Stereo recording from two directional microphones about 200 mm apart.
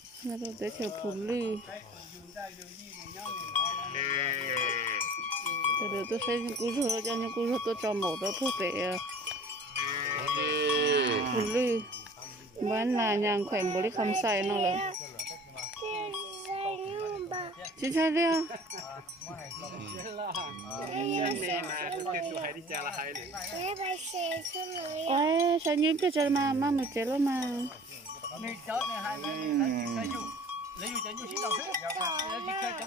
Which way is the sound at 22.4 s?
40° right (ahead or behind).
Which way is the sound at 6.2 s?
15° right (ahead or behind).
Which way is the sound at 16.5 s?
30° right (ahead or behind).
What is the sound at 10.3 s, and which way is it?
Livestock, 60° right (ahead or behind).